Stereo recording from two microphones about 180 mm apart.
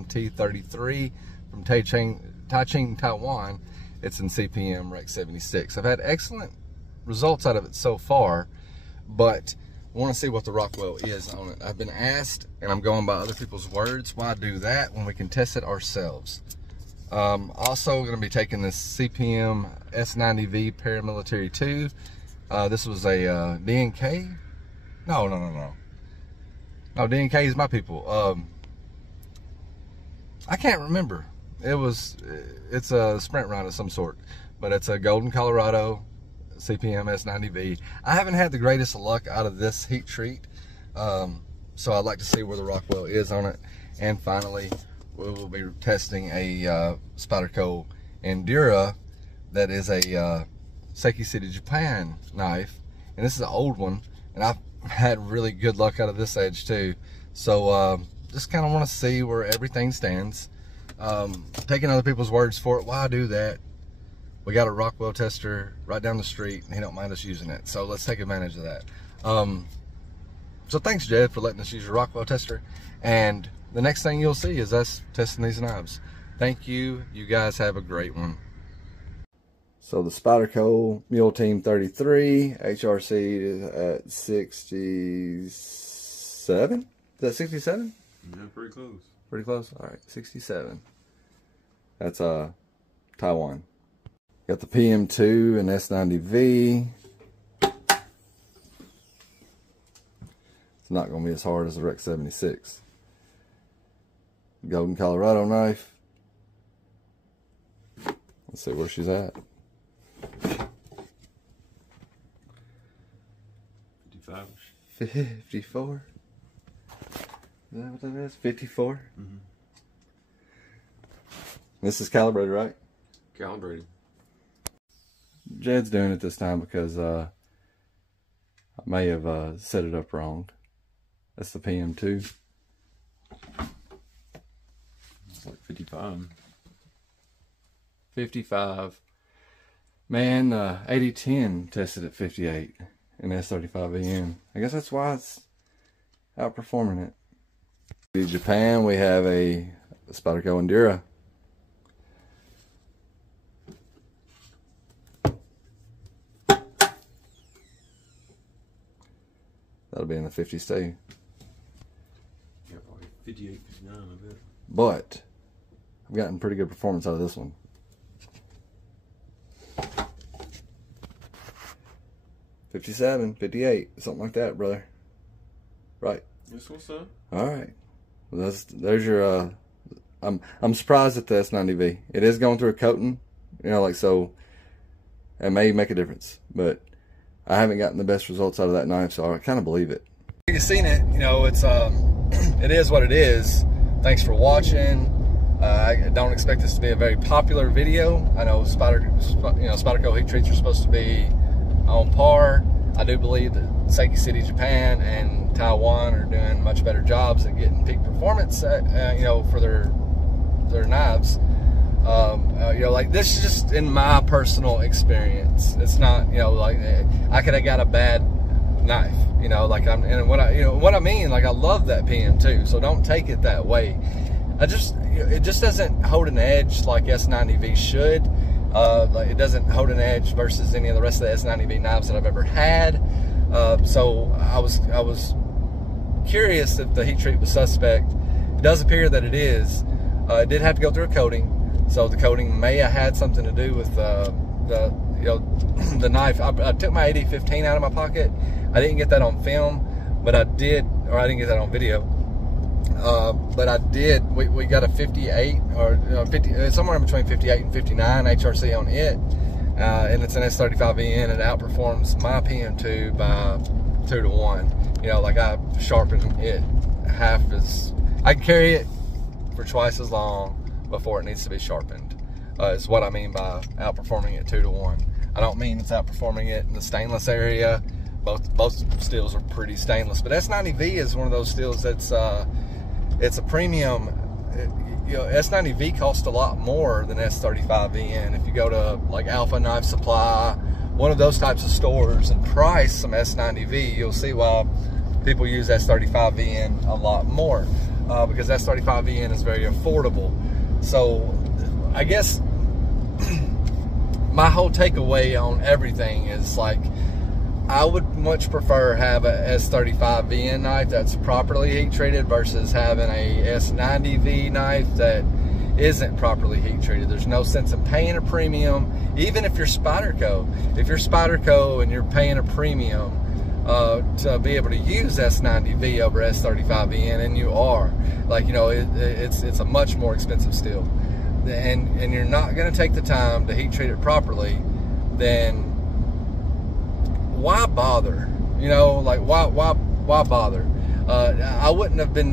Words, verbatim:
T thirty-three from Taichung, Taichung, Taiwan. It's in C P M Rec seventy-six. I've had excellent results out of it so far, but I want to see what the Rockwell is on it. I've been asked, and I'm going by other people's words. Why do that when we can test it ourselves? Um, also going to be taking this C P M S ninety V Paramilitary two. Uh, this was a uh, D N K. No, no, no, no. No, D N K is my people. Um, I can't remember. It was, it's a sprint ride of some sort, but it's a Golden Colorado C P M S ninety V. I haven't had the greatest luck out of this heat treat, um, so I'd like to see where the Rockwell is on it. And finally, we will be testing a uh, Spyderco Endura that is a uh, Seiki City, Japan knife, and this is an old one, and I've had really good luck out of this edge too. So uh, just kind of want to see where everything stands. Um, taking other people's words for it. Why do that? We got a Rockwell tester right down the street, and he don't mind us using it, so let's take advantage of that. Um, so thanks, Jed, for letting us use your Rockwell tester, and the next thing you'll see is us testing these knives. Thank you. You guys have a great one. So the Spyderco Mule Team thirty-three, H R C is at sixty-seven? Is that sixty-seven? Yeah, pretty close. Pretty close? All right, sixty-seven. That's uh, Taiwan. Got the P M two and S ninety V. It's not going to be as hard as the Rec seventy-six. Golden Colorado knife. Let's see where she's at. fifty-five. fifty-four. Is that what that is? fifty-four? Mm-hmm. This is calibrated, right? Calibrated. Jed's doing it this time because uh, I may have uh, set it up wrong. That's the P M two. It's like fifty-five. fifty-five. Man, uh, eighty ten tested at fifty-eight in S thirty-five E N. I guess that's why it's outperforming it. In Japan, we have a Spyderco Endura. That'll be in the fifties too. Yeah, probably fifty-eight, fifty-nine, I bet. But I've gotten pretty good performance out of this one. fifty-seven, fifty-eight, something like that, brother. Right. This one's up. All right. Well, that's there's your. Uh, I'm I'm surprised at the S ninety V. It is going through a coating, you know, like so. It may make a difference, but I haven't gotten the best results out of that knife, so I kind of believe it. You've seen it, you know. It's um, it is what it is. Thanks for watching. Uh, I don't expect this to be a very popular video. I know Spyder, you know, Spyderco heat treats are supposed to be on par. I do believe that Seiki City, Japan, and Taiwan are doing much better jobs at getting peak performance, at, uh, you know, for their their knives. Um, uh, you know, like this is just in my personal experience. It's not, you know, like I could have got a bad knife, you know, like I'm, and what I, you know, what I mean, like I love that P M two, so don't take it that way. I just, it just doesn't hold an edge like S ninety V should. Uh, like it doesn't hold an edge versus any of the rest of the S ninety V knives that I've ever had. Uh, so I was, I was curious if the heat treat was suspect. It does appear that it is. Uh, it did have to go through a coating. So the coating may have had something to do with uh, the, you know, the knife. I, I took my eighty fifteen out of my pocket. I didn't get that on film, but I did, or I didn't get that on video. Uh, but I did. We, we got a fifty-eight or you know, fifty, somewhere in between fifty-eight and fifty-nine H R C on it, uh, and it's an S thirty-five E N. It outperforms my P M two by two to one. You know, like I sharpen it half as I can carry it for twice as long before it needs to be sharpened, uh, is what I mean by outperforming it two to one. I don't mean it's outperforming it in the stainless area. Both both steels are pretty stainless, but S ninety V is one of those steels that's uh, it's a premium. It, you know, S ninety V costs a lot more than S thirty-five E N. If you go to like Alpha Knife Supply, one of those types of stores, and price some S ninety V, you'll see why people use S thirty-five E N a lot more, uh, because S thirty-five E N is very affordable. So I guess my whole takeaway on everything is like I would much prefer have a S thirty-five E N knife that's properly heat treated versus having a S ninety V knife that isn't properly heat treated. There's no sense in paying a premium, even if you're Spyderco. If you're Spyderco and you're paying a premium uh, to be able to use S ninety V over S thirty-five E N, and you are, like, you know, it, it's it's a much more expensive steel, and and you're not going to take the time to heat treat it properly, then why bother? You know, like why why why bother? Uh, I wouldn't have been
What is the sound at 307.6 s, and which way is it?
Speech, 10° left (ahead or behind).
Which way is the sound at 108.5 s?
25° left (ahead or behind).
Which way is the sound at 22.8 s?
5° right (ahead or behind).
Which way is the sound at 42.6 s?
15° right (ahead or behind).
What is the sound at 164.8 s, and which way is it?
Speech, 10° left (ahead or behind).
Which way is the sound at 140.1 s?
Centre (ahead or behind).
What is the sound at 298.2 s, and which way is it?
Speech, 10° left (ahead or behind).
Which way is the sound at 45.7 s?
5° right (ahead or behind).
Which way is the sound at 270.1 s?
10° left (ahead or behind).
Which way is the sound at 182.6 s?
15° left (ahead or behind).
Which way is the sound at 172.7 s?
15° left (ahead or behind).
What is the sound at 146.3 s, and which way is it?
Speech, 10° left (ahead or behind).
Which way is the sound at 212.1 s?
10° left (ahead or behind).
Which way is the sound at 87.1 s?
5° left (ahead or behind).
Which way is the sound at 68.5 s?
Centre (ahead or behind).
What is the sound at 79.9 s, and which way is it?
Speech, 10° left (ahead or behind).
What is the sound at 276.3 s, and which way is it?
Speech, 15° left (ahead or behind).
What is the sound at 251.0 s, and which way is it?
Speech, 10° left (ahead or behind).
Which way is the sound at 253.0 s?
10° left (ahead or behind).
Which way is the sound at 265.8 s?
5° left (ahead or behind).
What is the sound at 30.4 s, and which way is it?
Speech, 5° right (ahead or behind).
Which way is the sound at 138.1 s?
Centre (ahead or behind).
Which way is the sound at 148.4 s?
5° left (ahead or behind).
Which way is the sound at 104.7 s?
10° left (ahead or behind).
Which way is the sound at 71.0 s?
Centre (ahead or behind).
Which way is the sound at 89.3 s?
10° left (ahead or behind).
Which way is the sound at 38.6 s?
5° right (ahead or behind).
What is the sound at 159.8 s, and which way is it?
Speech, 10° left (ahead or behind).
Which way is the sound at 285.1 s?
10° left (ahead or behind).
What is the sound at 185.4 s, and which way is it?
Speech, 15° left (ahead or behind).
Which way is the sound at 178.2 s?
15° left (ahead or behind).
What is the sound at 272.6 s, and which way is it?
Speech, 5° left (ahead or behind).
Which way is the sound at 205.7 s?
10° left (ahead or behind).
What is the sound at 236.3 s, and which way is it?
Speech, 10° left (ahead or behind).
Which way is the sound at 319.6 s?
10° left (ahead or behind).